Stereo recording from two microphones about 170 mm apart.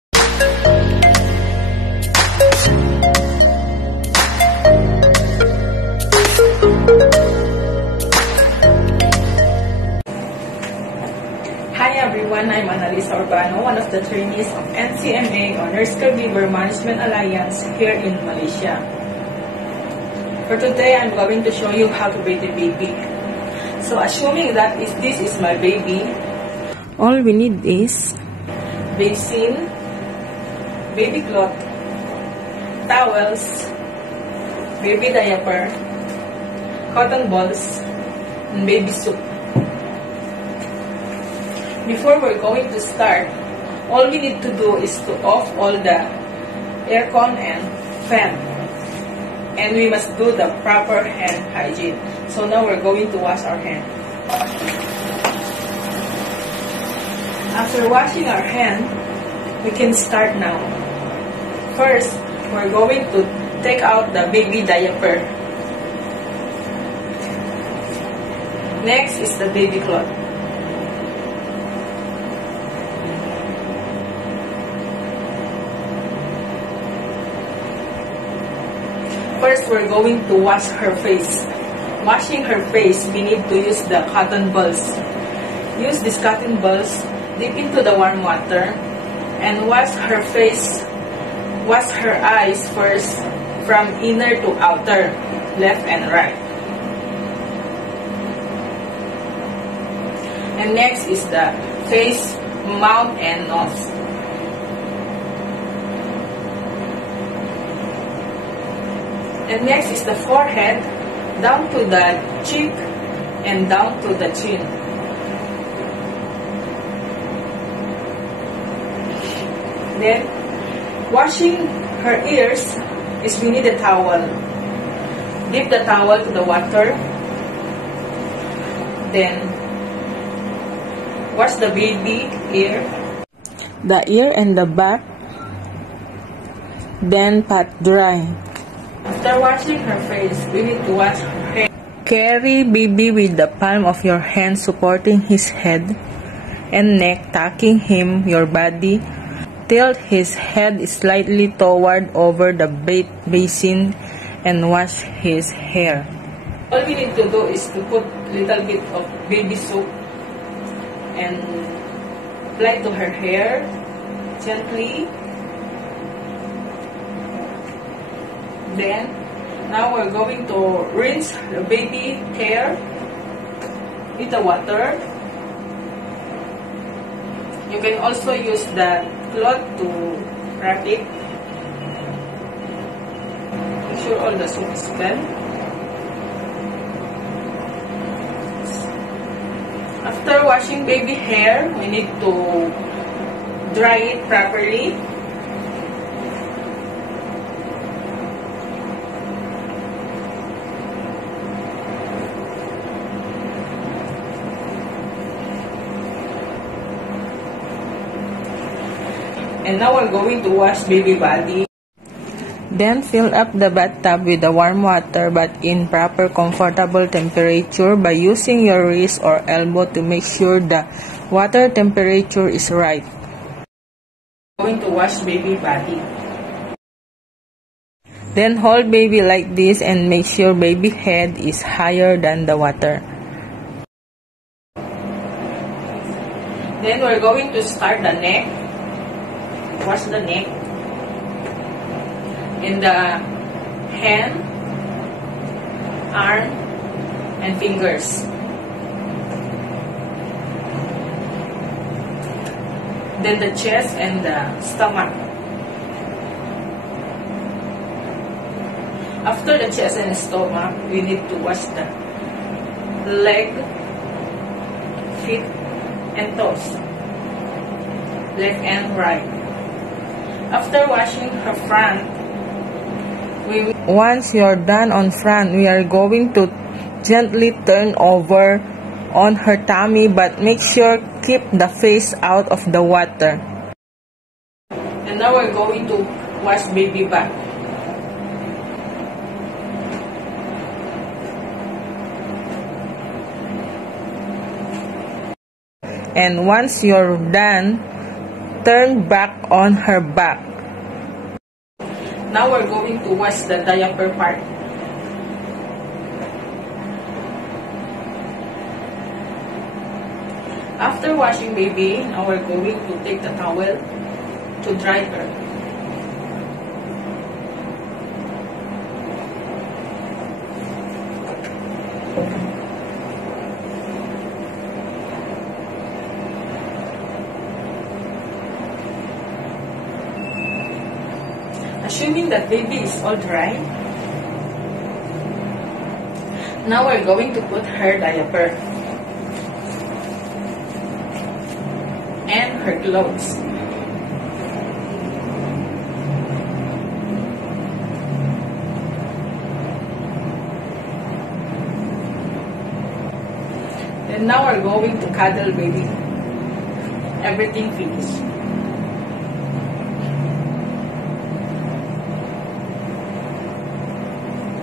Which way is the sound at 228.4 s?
15° right (ahead or behind).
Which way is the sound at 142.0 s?
20° right (ahead or behind).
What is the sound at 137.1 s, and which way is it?
A woman's voice, 20° right (ahead or behind).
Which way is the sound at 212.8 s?
15° right (ahead or behind).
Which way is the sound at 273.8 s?
15° right (ahead or behind).